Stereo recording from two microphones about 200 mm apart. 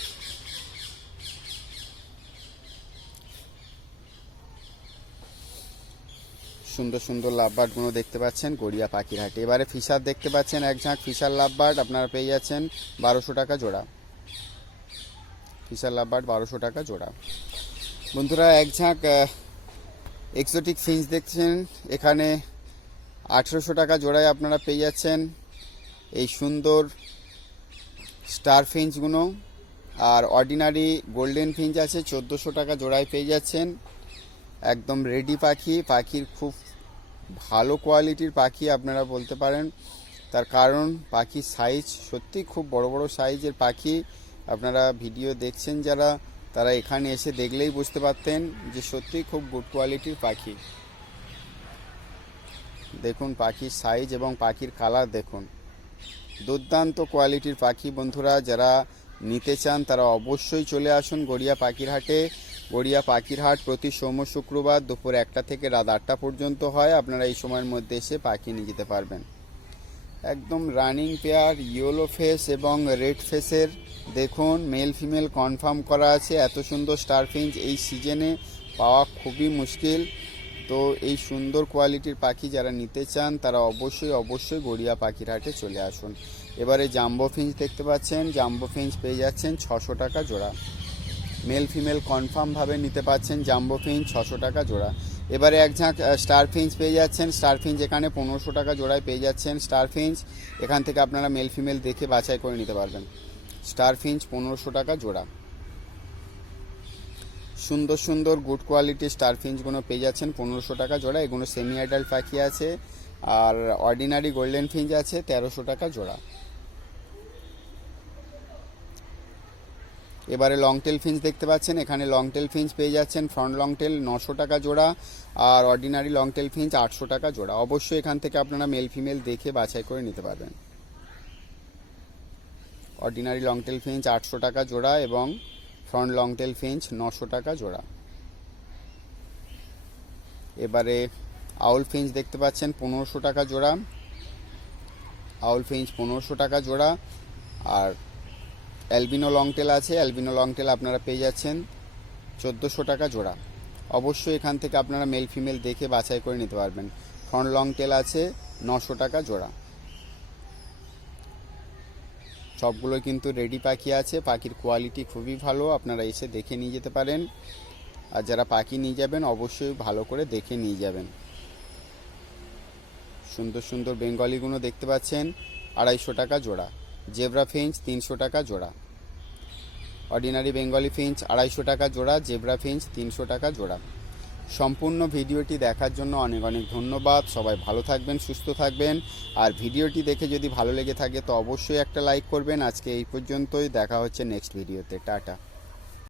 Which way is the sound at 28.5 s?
20° left (ahead or behind).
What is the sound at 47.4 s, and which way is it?
Speech, 55° left (ahead or behind).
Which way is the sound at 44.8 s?
20° left (ahead or behind).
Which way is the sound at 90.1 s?
35° left (ahead or behind).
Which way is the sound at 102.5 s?
50° left (ahead or behind).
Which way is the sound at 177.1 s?
20° left (ahead or behind).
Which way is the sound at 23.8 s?
20° left (ahead or behind).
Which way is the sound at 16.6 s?
55° left (ahead or behind).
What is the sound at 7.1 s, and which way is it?
Speech, 20° left (ahead or behind).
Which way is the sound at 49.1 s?
30° left (ahead or behind).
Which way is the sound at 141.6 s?
25° left (ahead or behind).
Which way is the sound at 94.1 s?
35° left (ahead or behind).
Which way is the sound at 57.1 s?
20° left (ahead or behind).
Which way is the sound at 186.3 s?
30° left (ahead or behind).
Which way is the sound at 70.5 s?
20° left (ahead or behind).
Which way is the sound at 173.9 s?
20° left (ahead or behind).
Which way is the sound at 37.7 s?
20° left (ahead or behind).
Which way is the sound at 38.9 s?
25° left (ahead or behind).